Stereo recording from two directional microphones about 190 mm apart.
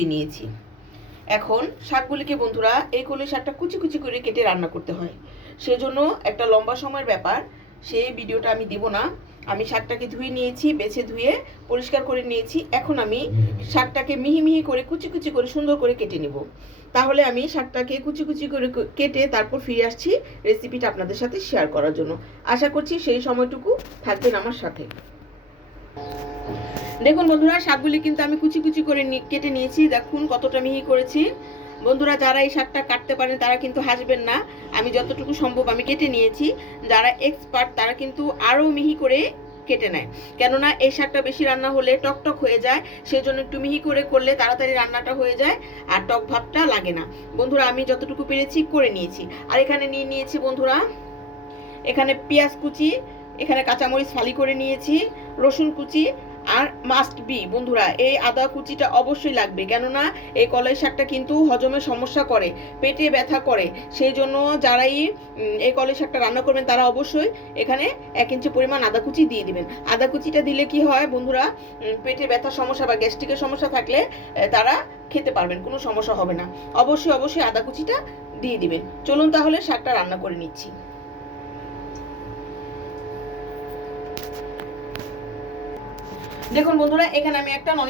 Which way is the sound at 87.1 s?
45° left (ahead or behind).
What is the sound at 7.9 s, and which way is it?
A woman's voice, 30° right (ahead or behind).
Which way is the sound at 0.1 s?
35° right (ahead or behind).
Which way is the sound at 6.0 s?
35° right (ahead or behind).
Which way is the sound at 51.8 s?
45° left (ahead or behind).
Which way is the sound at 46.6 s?
40° left (ahead or behind).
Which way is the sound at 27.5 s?
50° left (ahead or behind).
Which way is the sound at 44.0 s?
45° left (ahead or behind).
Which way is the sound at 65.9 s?
45° left (ahead or behind).